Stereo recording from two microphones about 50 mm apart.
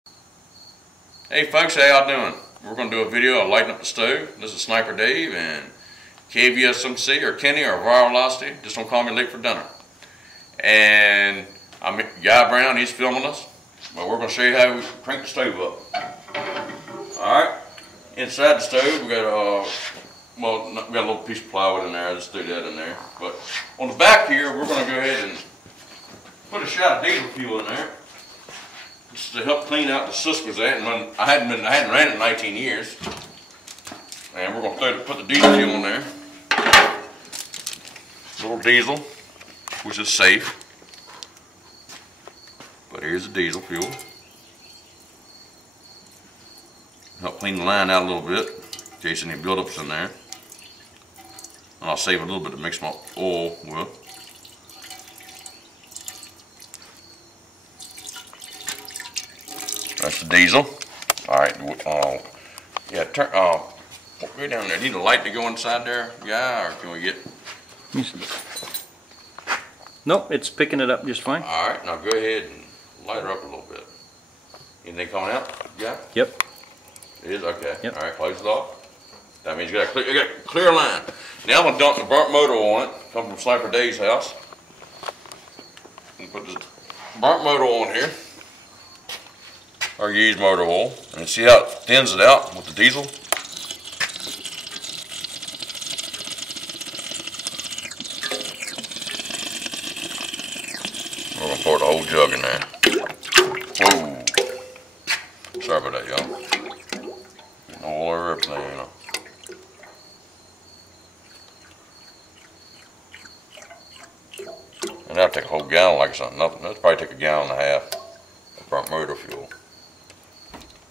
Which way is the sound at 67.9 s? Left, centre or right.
Centre.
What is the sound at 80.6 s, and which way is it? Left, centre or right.
Speech, centre.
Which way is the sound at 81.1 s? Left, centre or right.
Centre.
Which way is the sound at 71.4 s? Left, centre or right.
Centre.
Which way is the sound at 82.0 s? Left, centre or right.
Centre.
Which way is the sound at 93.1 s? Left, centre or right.
Centre.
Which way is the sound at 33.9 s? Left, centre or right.
Centre.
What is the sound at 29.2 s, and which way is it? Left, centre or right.
A man's voice, centre.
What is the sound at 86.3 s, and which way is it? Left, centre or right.
Speech, centre.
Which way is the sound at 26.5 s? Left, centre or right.
Left.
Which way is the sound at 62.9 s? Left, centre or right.
Centre.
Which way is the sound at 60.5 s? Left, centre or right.
Centre.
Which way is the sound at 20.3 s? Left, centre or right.
Centre.